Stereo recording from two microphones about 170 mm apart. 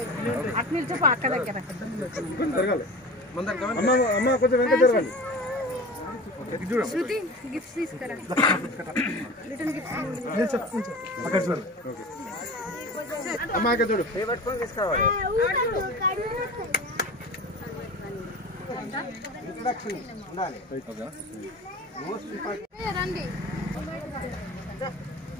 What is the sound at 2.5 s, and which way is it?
Speech, 75° left (ahead or behind).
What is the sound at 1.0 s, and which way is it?
Speech, 45° right (ahead or behind).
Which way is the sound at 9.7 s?
15° right (ahead or behind).